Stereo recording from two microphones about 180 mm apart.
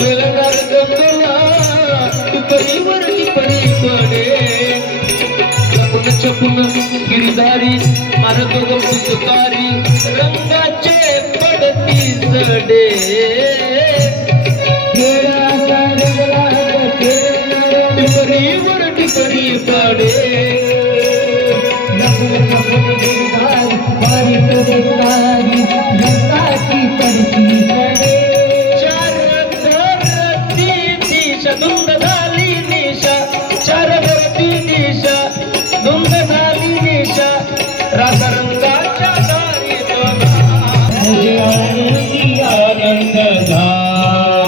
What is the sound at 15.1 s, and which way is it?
Music, 60° left (ahead or behind).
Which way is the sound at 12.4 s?
60° left (ahead or behind).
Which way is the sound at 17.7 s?
65° left (ahead or behind).